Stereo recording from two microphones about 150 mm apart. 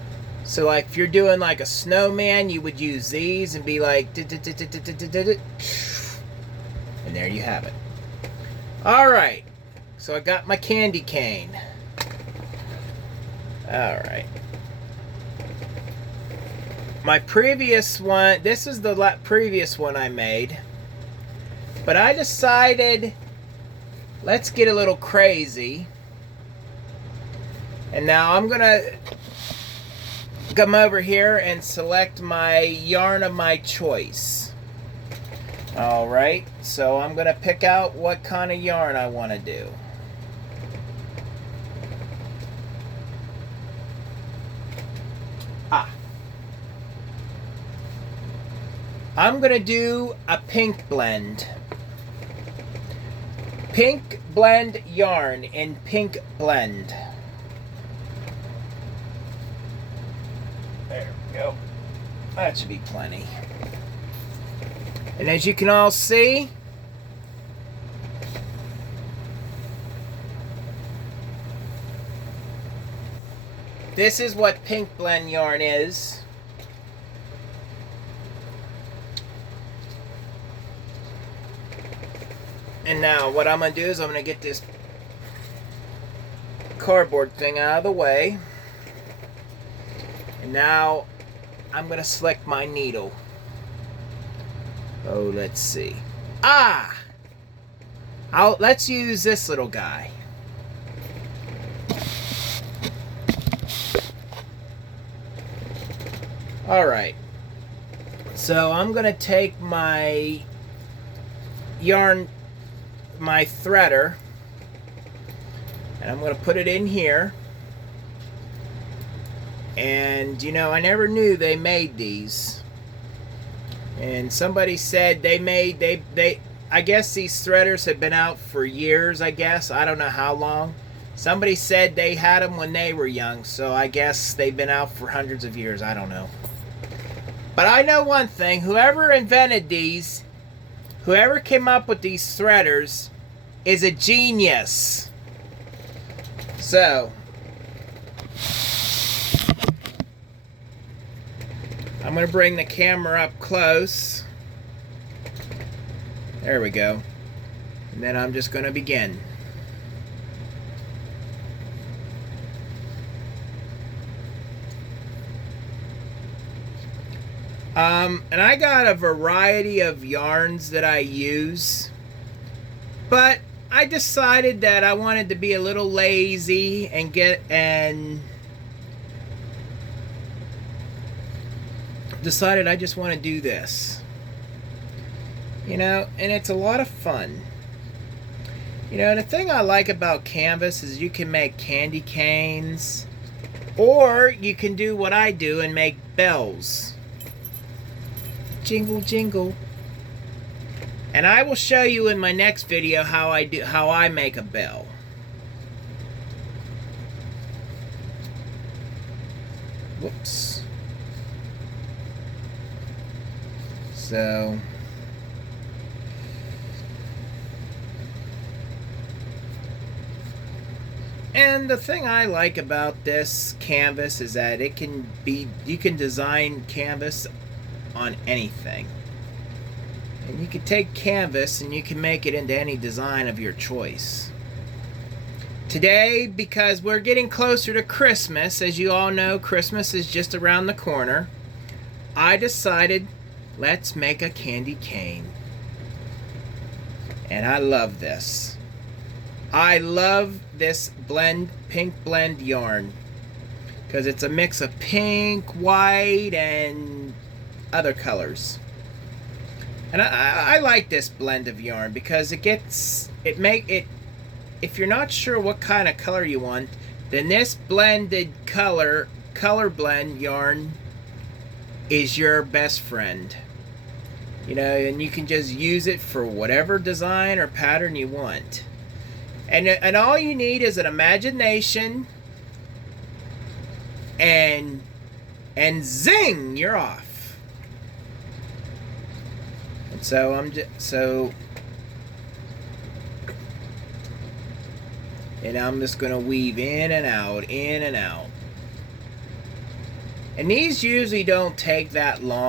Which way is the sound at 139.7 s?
40° left (ahead or behind).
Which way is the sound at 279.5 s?
45° left (ahead or behind).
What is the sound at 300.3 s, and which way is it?
Speech, 45° left (ahead or behind).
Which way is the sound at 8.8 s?
35° left (ahead or behind).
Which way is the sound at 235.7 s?
45° left (ahead or behind).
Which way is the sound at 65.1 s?
30° left (ahead or behind).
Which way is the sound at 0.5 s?
35° left (ahead or behind).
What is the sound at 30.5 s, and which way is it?
Speech, 35° left (ahead or behind).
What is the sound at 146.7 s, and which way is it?
Speech, 30° left (ahead or behind).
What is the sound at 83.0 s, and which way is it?
Speech, 30° left (ahead or behind).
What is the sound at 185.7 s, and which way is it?
Speech, 40° left (ahead or behind).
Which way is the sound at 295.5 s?
45° left (ahead or behind).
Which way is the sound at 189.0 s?
45° left (ahead or behind).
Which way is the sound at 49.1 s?
30° left (ahead or behind).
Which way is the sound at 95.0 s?
35° left (ahead or behind).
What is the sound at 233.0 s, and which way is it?
Speech, 40° left (ahead or behind).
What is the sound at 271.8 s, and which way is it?
Speech, 45° left (ahead or behind).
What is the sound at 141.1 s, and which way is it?
Speech, 35° left (ahead or behind).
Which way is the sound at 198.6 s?
50° left (ahead or behind).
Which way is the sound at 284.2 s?
45° left (ahead or behind).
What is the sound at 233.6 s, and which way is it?
Speech, 50° left (ahead or behind).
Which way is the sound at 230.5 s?
45° left (ahead or behind).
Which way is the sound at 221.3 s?
35° left (ahead or behind).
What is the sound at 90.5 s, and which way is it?
Speech, 35° left (ahead or behind).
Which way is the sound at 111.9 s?
40° left (ahead or behind).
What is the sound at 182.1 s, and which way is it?
Speech, 45° left (ahead or behind).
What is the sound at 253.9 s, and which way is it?
Speech, 45° left (ahead or behind).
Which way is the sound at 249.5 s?
45° left (ahead or behind).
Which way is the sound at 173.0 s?
50° left (ahead or behind).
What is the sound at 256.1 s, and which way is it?
Speech, 45° left (ahead or behind).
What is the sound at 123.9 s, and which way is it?
Speech, 35° left (ahead or behind).